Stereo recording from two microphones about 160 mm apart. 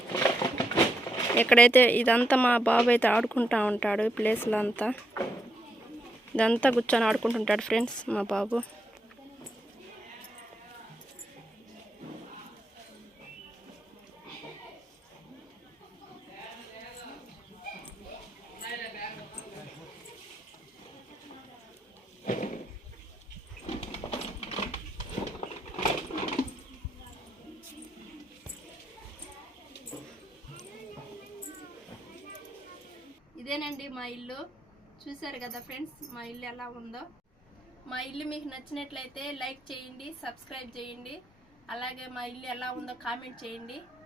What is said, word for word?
ఇక్కడైతే ఇదంతా మా బాబు అయితే ఆడుకుంటూ ఉంటాడు. ప్లేస్లో అంతా ఇదంతా కూర్చొని ఆడుకుంటుంటాడు ఫ్రెండ్స్ మా బాబు. ఇదేనండి మా ఇల్లు. చూసారు కదా ఫ్రెండ్స్ మా ఇల్లు ఎలా ఉందో. మా ఇల్లు మీకు నచ్చినట్లయితే లైక్ చేయండి, సబ్స్క్రైబ్ చేయండి. అలాగే మా ఇల్లు ఎలా ఉందో కామెంట్ చేయండి.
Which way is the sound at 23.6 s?
40° left (ahead or behind).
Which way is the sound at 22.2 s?
50° left (ahead or behind).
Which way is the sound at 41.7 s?
Centre (ahead or behind).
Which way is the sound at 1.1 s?
10° left (ahead or behind).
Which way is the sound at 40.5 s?
35° left (ahead or behind).